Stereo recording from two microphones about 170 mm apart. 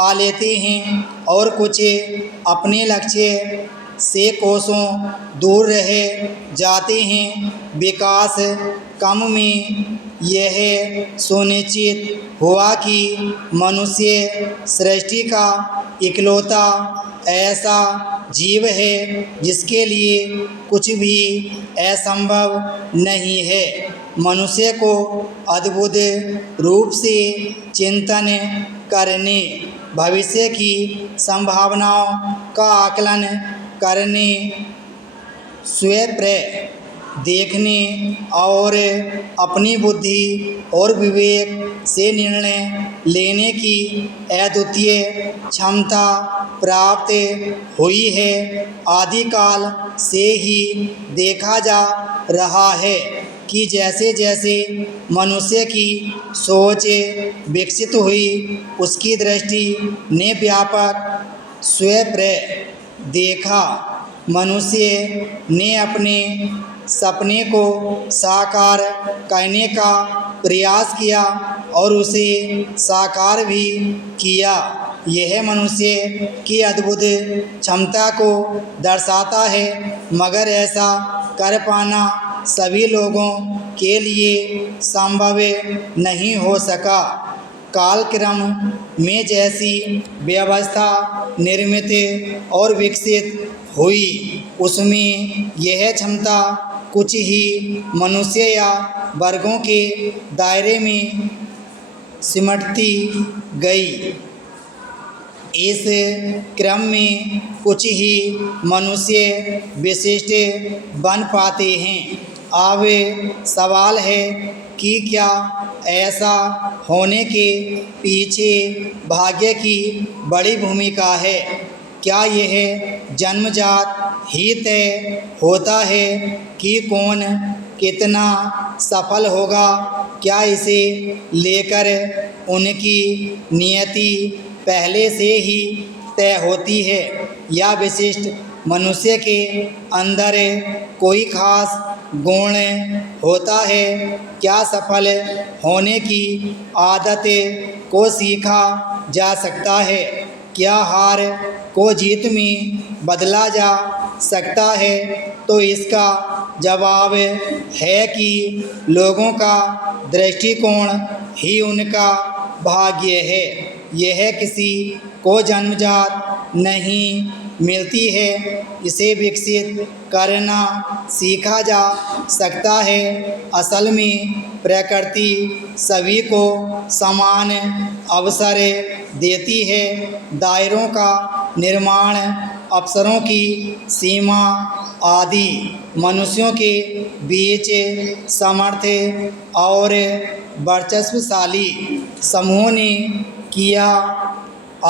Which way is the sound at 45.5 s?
20° right (ahead or behind).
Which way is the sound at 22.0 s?
20° right (ahead or behind).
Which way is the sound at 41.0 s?
20° right (ahead or behind).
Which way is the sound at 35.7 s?
20° right (ahead or behind).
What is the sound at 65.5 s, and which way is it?
A man's voice, 25° right (ahead or behind).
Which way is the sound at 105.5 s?
20° right (ahead or behind).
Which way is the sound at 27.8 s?
20° right (ahead or behind).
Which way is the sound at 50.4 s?
20° right (ahead or behind).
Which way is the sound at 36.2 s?
25° right (ahead or behind).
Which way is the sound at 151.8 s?
20° right (ahead or behind).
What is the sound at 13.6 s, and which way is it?
A man's voice, 15° right (ahead or behind).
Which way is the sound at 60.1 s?
20° right (ahead or behind).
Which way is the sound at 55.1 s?
15° right (ahead or behind).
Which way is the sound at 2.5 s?
20° right (ahead or behind).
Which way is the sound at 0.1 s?
25° right (ahead or behind).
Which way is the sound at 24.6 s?
20° right (ahead or behind).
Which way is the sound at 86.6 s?
25° right (ahead or behind).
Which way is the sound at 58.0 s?
20° right (ahead or behind).